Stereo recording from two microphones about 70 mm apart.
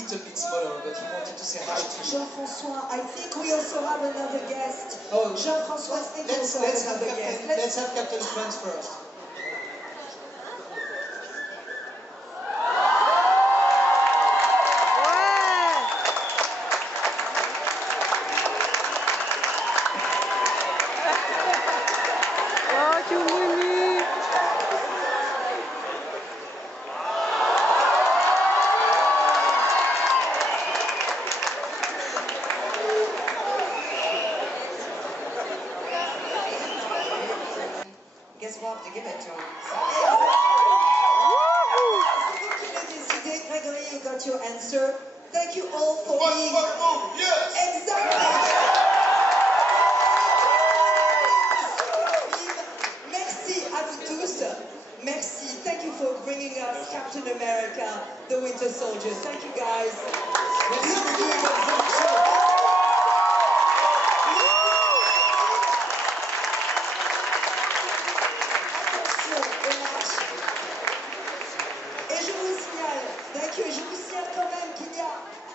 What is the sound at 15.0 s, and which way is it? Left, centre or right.
Crowd, centre.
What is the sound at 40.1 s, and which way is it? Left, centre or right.
Crowd, left.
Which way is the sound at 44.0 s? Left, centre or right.
Centre.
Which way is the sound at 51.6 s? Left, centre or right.
Centre.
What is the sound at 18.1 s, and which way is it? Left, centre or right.
Applause, centre.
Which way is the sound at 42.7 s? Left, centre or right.
Centre.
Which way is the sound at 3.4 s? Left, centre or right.
Centre.